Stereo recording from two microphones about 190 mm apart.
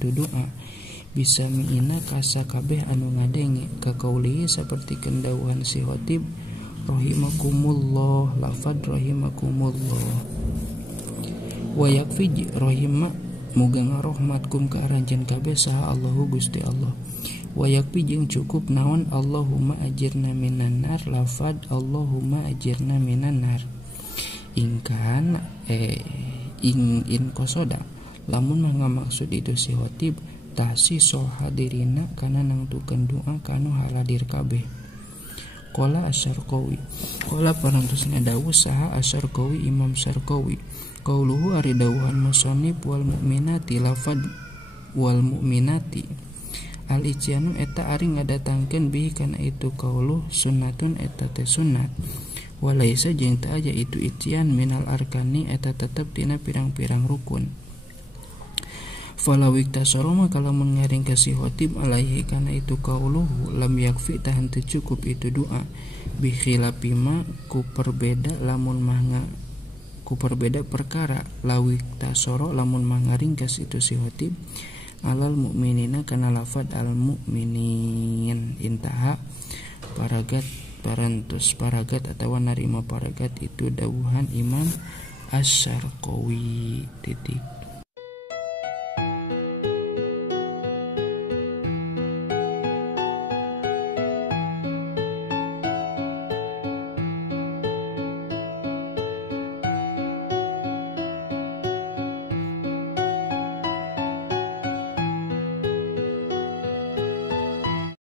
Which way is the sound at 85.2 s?
70° left (ahead or behind).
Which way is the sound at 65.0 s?
55° left (ahead or behind).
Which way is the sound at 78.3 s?
65° left (ahead or behind).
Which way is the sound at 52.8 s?
65° left (ahead or behind).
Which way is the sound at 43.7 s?
60° left (ahead or behind).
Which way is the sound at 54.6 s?
30° left (ahead or behind).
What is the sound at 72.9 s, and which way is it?
Speech, 65° left (ahead or behind).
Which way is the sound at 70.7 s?
65° left (ahead or behind).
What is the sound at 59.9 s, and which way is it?
Speech, 30° left (ahead or behind).